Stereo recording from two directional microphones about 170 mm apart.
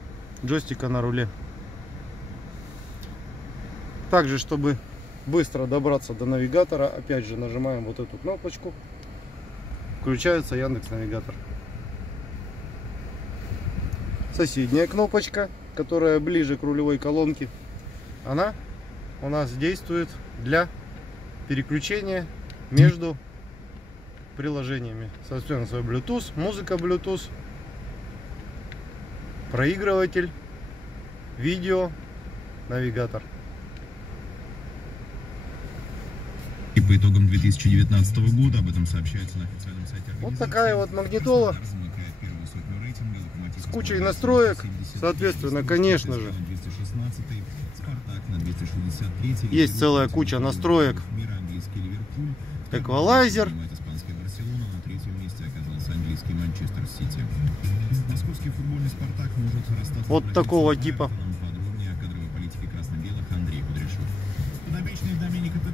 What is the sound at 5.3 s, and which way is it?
Speech, 25° left (ahead or behind).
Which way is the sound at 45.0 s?
10° left (ahead or behind).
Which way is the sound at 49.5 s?
Centre (ahead or behind).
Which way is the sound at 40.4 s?
10° left (ahead or behind).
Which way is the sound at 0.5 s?
5° right (ahead or behind).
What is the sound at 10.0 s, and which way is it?
Speech, 5° right (ahead or behind).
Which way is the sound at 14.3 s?
20° left (ahead or behind).